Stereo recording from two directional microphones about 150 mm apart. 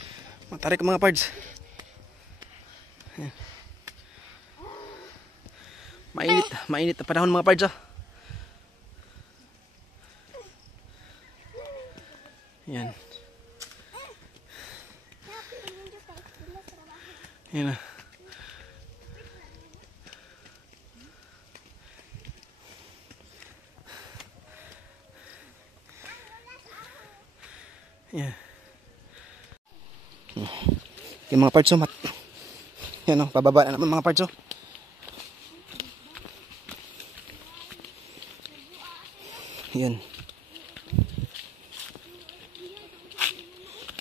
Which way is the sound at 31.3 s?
25° right (ahead or behind).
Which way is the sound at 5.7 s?
Centre (ahead or behind).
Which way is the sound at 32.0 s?
20° right (ahead or behind).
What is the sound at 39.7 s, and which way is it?
Speech, 20° right (ahead or behind).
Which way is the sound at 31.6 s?
40° right (ahead or behind).